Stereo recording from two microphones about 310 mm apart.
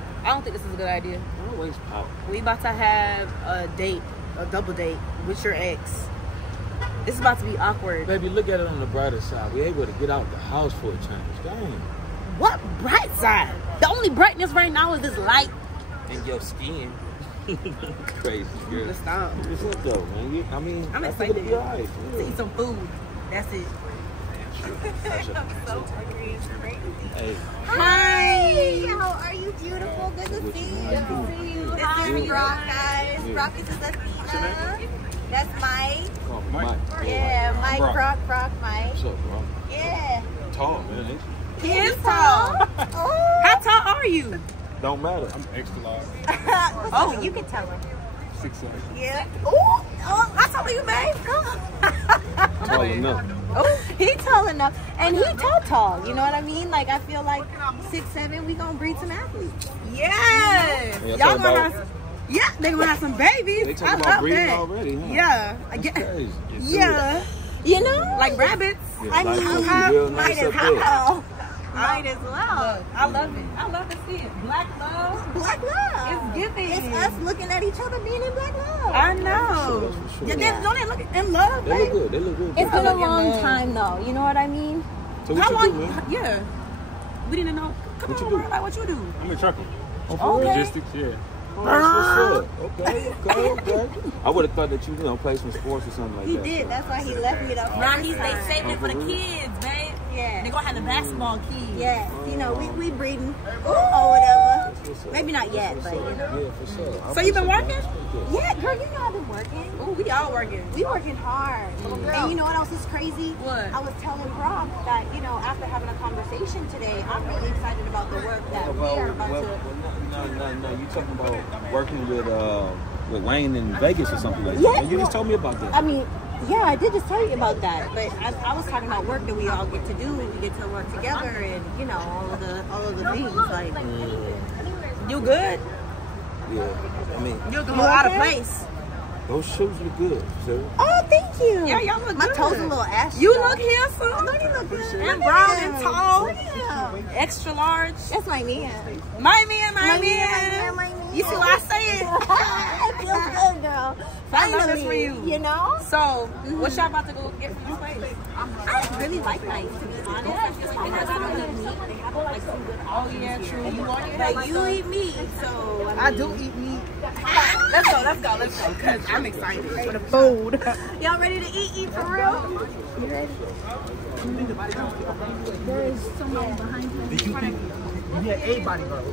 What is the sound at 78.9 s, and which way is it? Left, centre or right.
Speech, centre.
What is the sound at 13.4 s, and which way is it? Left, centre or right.
Speech, centre.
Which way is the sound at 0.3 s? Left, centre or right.
Centre.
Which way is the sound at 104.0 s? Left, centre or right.
Centre.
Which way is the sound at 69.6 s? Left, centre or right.
Centre.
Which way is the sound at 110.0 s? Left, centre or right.
Centre.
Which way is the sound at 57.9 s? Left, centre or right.
Centre.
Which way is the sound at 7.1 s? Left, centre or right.
Centre.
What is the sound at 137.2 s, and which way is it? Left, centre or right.
Speech, centre.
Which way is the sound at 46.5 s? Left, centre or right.
Centre.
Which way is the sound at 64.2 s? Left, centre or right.
Centre.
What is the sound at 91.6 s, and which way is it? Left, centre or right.
Speech, centre.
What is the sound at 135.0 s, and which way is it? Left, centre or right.
Speech, centre.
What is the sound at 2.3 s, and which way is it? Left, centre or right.
Speech, centre.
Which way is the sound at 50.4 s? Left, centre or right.
Centre.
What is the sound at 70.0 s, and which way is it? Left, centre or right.
Speech, centre.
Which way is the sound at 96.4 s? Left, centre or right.
Centre.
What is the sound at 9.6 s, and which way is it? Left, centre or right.
Speech, centre.